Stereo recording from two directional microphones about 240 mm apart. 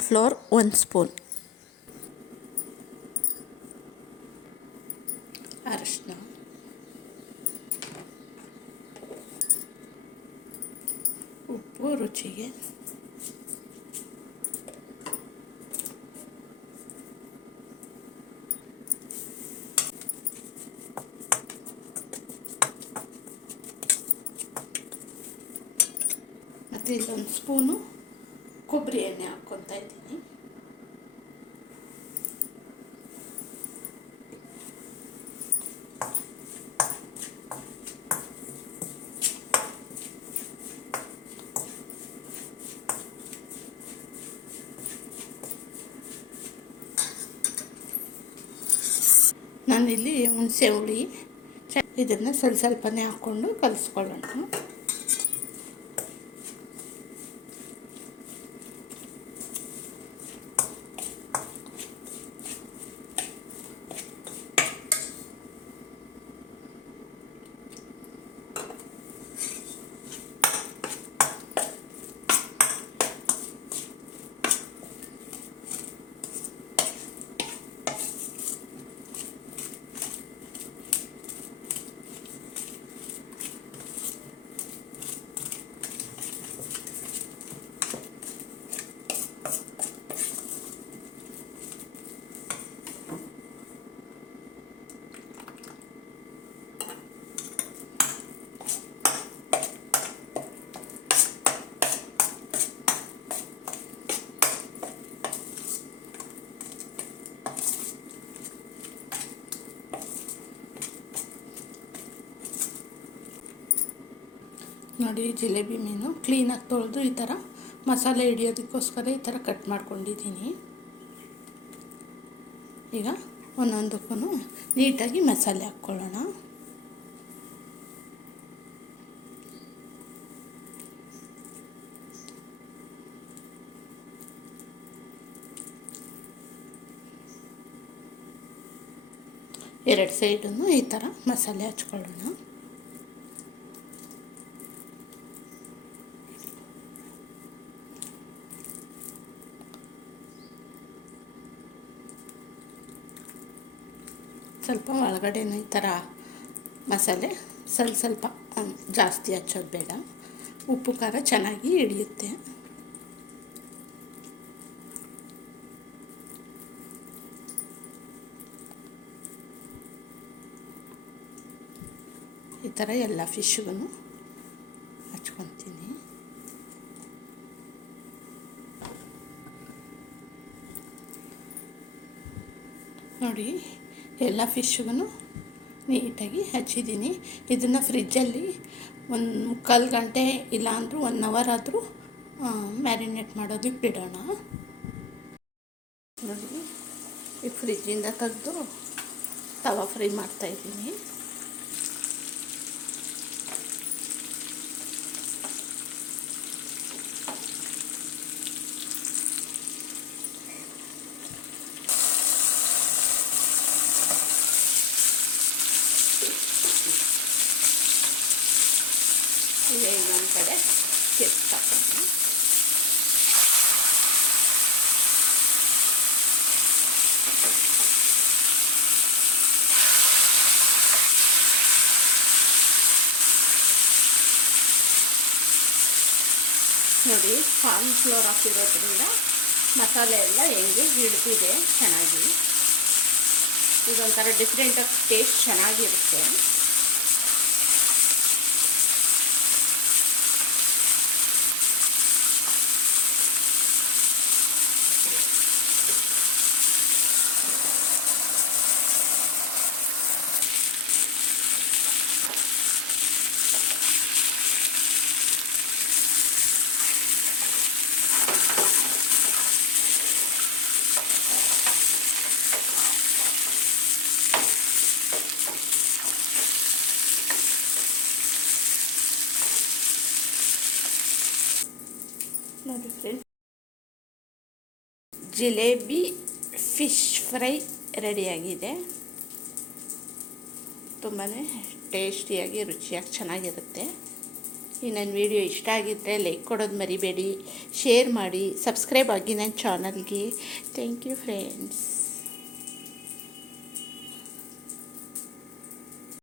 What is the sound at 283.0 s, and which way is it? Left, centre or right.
Speech, centre.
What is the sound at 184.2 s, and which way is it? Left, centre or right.
A woman's voice, left.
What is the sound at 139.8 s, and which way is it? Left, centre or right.
A woman's voice, left.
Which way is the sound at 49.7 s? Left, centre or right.
Left.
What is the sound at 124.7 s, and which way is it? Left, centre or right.
A woman's voice, left.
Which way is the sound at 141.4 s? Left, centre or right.
Left.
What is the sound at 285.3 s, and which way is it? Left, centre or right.
A woman's voice, centre.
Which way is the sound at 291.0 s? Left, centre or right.
Centre.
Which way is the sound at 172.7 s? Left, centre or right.
Left.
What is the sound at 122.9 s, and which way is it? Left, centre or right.
A woman's voice, left.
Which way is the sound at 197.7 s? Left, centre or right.
Centre.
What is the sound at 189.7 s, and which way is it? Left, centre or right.
A woman's voice, left.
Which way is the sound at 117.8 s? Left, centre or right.
Left.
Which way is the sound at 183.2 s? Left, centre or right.
Left.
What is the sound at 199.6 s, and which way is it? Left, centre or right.
Speech, centre.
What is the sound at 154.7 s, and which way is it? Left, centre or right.
A woman's voice, left.